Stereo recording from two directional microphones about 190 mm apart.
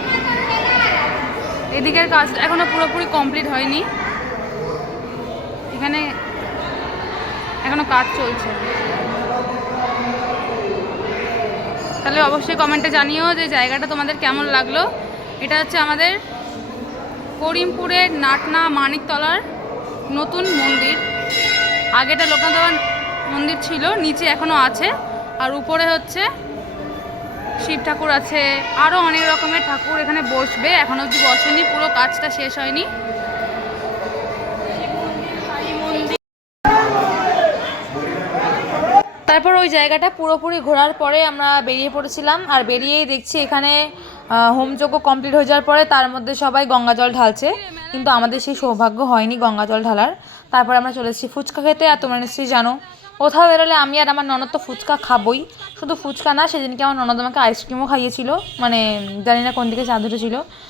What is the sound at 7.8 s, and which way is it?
A woman's voice, centre (ahead or behind).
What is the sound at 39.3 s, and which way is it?
A woman's voice, 45° left (ahead or behind).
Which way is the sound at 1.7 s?
10° left (ahead or behind).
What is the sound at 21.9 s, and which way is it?
A man's voice, 5° left (ahead or behind).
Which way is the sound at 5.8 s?
Centre (ahead or behind).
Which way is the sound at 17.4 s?
Centre (ahead or behind).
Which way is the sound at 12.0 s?
Centre (ahead or behind).